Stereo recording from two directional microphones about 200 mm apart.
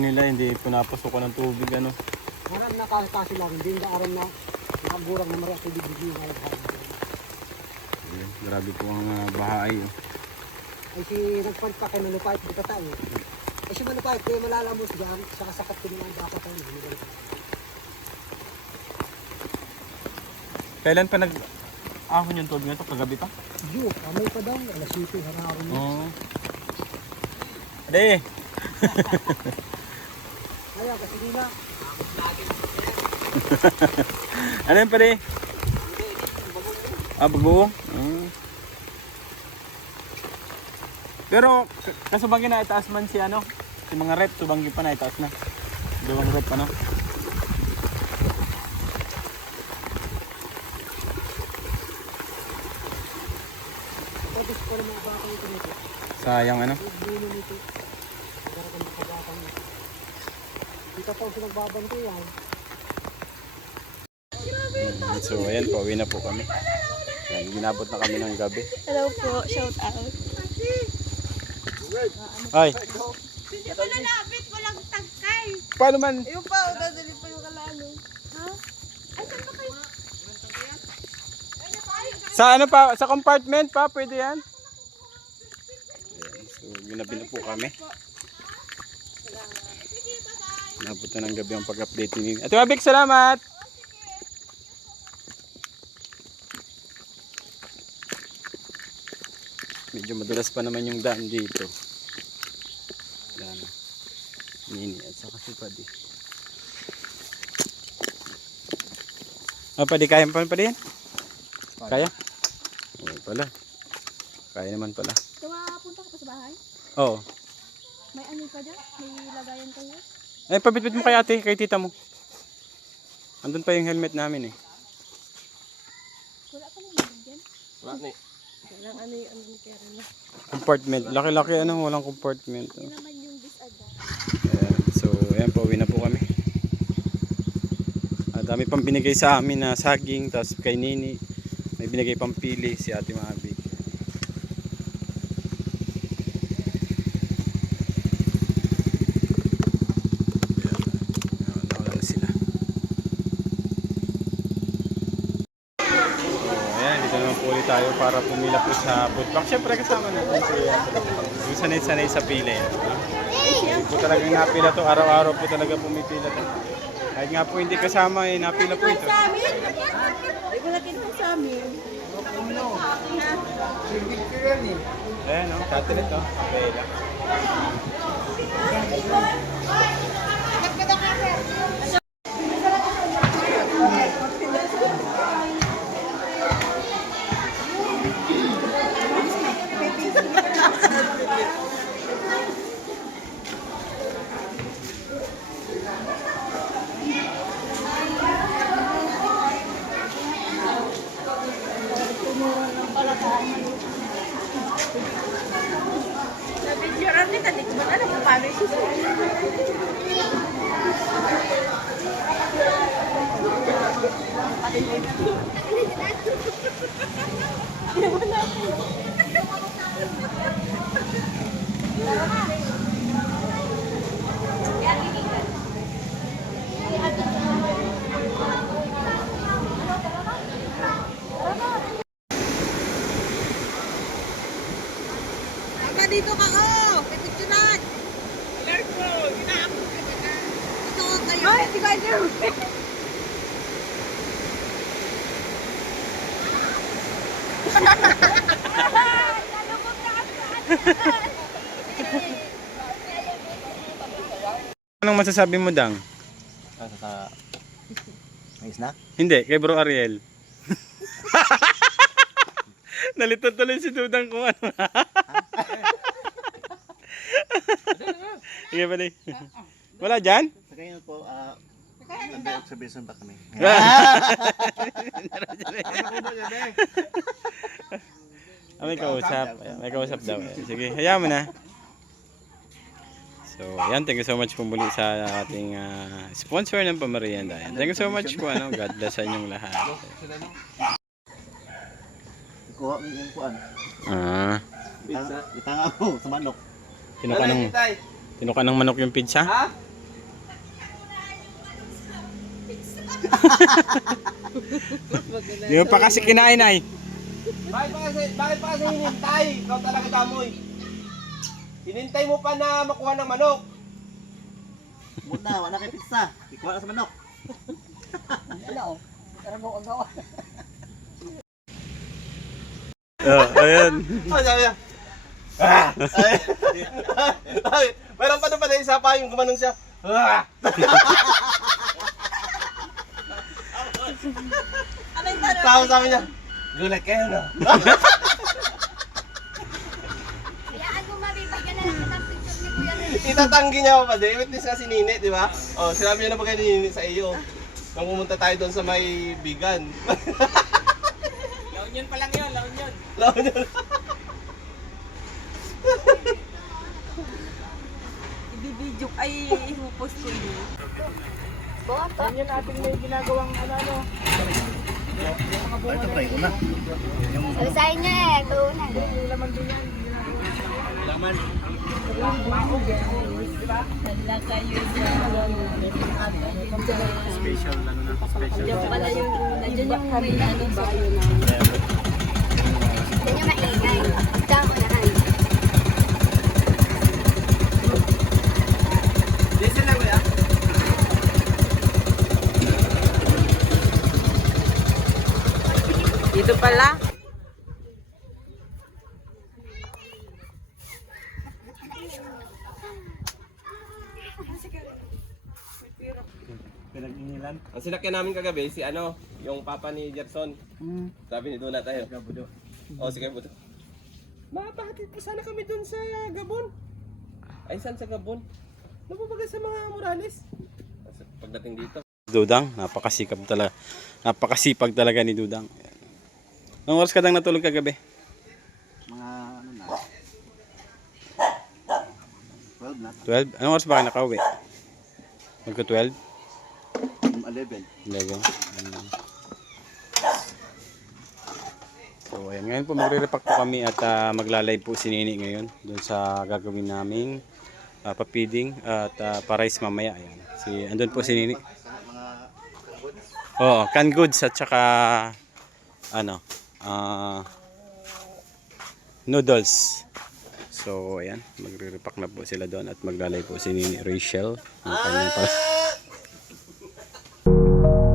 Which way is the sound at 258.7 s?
20° left (ahead or behind).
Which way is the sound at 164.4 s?
5° right (ahead or behind).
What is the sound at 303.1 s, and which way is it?
Music, 20° left (ahead or behind).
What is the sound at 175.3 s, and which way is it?
Speech, 15° right (ahead or behind).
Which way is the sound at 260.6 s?
Centre (ahead or behind).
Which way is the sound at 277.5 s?
10° left (ahead or behind).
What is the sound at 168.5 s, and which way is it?
Speech, 55° right (ahead or behind).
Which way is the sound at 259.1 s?
5° left (ahead or behind).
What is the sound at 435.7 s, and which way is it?
Speech, 15° left (ahead or behind).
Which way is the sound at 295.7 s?
35° left (ahead or behind).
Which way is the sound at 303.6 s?
25° left (ahead or behind).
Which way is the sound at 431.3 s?
10° right (ahead or behind).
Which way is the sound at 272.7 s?
Centre (ahead or behind).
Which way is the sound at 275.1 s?
5° left (ahead or behind).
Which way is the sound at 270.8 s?
45° right (ahead or behind).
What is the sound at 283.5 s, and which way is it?
Speech, 5° left (ahead or behind).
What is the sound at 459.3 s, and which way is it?
Speech, 15° left (ahead or behind).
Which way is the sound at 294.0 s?
25° left (ahead or behind).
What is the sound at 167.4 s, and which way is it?
Speech, 10° right (ahead or behind).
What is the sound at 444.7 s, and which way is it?
Speech, 10° left (ahead or behind).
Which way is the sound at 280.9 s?
15° left (ahead or behind).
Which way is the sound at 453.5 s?
5° right (ahead or behind).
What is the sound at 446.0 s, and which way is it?
Speech, 25° left (ahead or behind).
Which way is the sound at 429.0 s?
10° left (ahead or behind).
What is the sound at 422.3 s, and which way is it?
Speech, 10° left (ahead or behind).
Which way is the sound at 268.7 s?
5° left (ahead or behind).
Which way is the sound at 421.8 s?
10° right (ahead or behind).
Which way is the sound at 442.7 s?
20° left (ahead or behind).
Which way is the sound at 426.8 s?
20° left (ahead or behind).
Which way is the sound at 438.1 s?
15° left (ahead or behind).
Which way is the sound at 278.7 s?
15° left (ahead or behind).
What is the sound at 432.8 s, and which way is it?
Speech, 15° left (ahead or behind).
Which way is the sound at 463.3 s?
25° left (ahead or behind).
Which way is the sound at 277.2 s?
20° left (ahead or behind).